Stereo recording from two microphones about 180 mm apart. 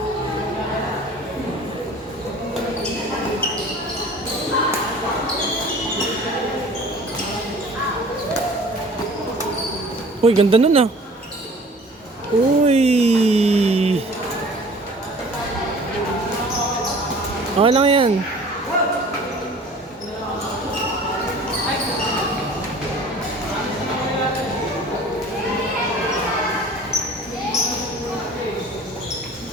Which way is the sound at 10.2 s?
35° right (ahead or behind).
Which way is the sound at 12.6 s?
35° right (ahead or behind).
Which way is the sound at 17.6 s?
30° right (ahead or behind).